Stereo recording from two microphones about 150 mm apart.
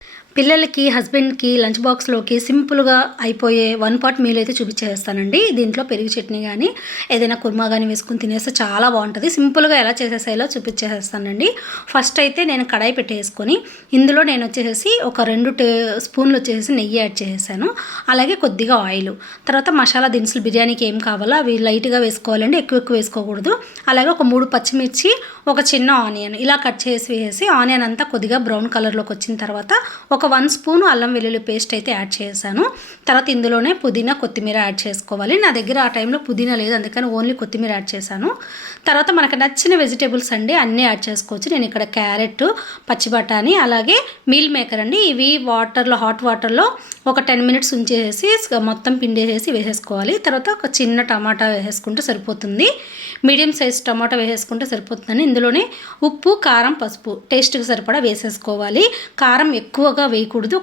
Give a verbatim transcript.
పిల్లలకి, హస్బెండ్‌కి లంచ్ బాక్స్‌లోకి సింపుల్‌గా అయిపోయే వన్ పాట్ మీల్ అయితే చూపించేస్తానండి. దీంట్లో పెరుగు చట్నీ గానీ, ఏదైనా కుర్మా గానీ వేసుకొని తినేస్తే చాలా బాగుంటుంది. సింపుల్‌గా ఎలా చేసేసేయాలో చూపించేస్తానండి. ఫస్ట్ అయితే నేను కడాయి పెట్టేసుకొని ఇందులో నేను వచ్చేసి ఒక రెండు టే స్పూన్లు వచ్చేసి నెయ్యి యాడ్ చేసేసాను. అలాగే కొద్దిగా ఆయిల్. తర్వాత మసాలా దినుసులు బిర్యానీకి ఏం కావాలో అవి లైట్గా వేసుకోవాలండి, ఎక్కువ ఎక్కువ వేసుకోకూడదు. అలాగే ఒక మూడు పచ్చిమిర్చి, ఒక చిన్న ఆనియన్ ఇలా కట్ చేసి వేసి ఆనియన్ అంతా కొద్దిగా బ్రౌన్ కలర్లోకి వచ్చిన తర్వాత ఒక వన్ స్పూన్ అల్లం వెల్లుల్లి పేస్ట్ అయితే యాడ్ చేశాను. తర్వాత ఇందులోనే పుదీనా, కొత్తిమీర యాడ్ చేసుకోవాలి. నా దగ్గర ఆ టైంలో పుదీనా లేదు, అందుకని ఓన్లీ కొత్తిమీర యాడ్ చేశాను. తర్వాత మనకు నచ్చిన వెజిటేబుల్స్ అండి అన్నీ యాడ్ చేసుకోవచ్చు. నేను ఇక్కడ క్యారెట్, పచ్చి బఠానీ, అలాగే మీల్ మేకర్ అండి, ఇవి వాటర్లో హాట్ వాటర్లో ఒక టెన్ మినిట్స్ ఉంచేసి మొత్తం పిండేసేసి వేసేసుకోవాలి. తర్వాత ఒక చిన్న టమాటా వేసేసుకుంటే సరిపోతుంది. మీడియం సైజ్ టమాటా వేసేసుకుంటే సరిపోతుందని ఇందులోనే ఉప్పు, కారం, పసుపు టేస్ట్కి సరిపడా వేసేసుకోవాలి. కారం ఎక్కువగా వేయకూడదు.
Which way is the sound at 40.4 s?
20° left (ahead or behind).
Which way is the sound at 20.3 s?
20° left (ahead or behind).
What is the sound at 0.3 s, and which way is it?
A woman's voice, 20° left (ahead or behind).